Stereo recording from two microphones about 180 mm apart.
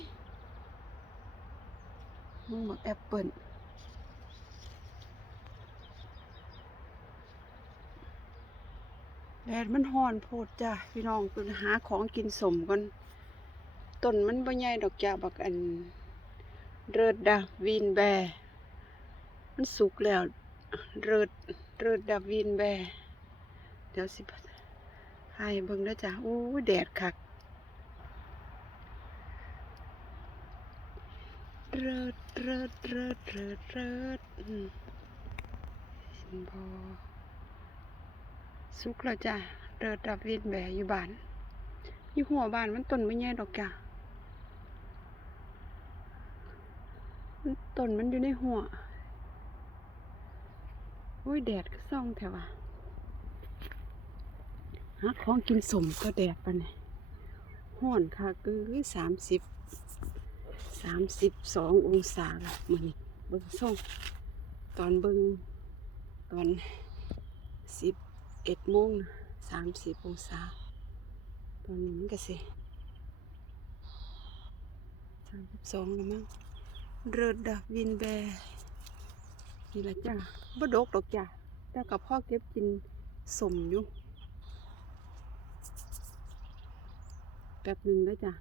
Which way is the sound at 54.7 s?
35° right (ahead or behind).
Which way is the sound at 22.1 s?
5° right (ahead or behind).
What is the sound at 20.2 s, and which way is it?
Throat clearing, 5° right (ahead or behind).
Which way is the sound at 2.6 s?
20° right (ahead or behind).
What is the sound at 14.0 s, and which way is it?
Speech, centre (ahead or behind).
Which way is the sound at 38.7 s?
15° right (ahead or behind).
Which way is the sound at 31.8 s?
25° right (ahead or behind).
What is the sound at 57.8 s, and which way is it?
Speech, 25° right (ahead or behind).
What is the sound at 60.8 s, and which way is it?
Speech, 30° right (ahead or behind).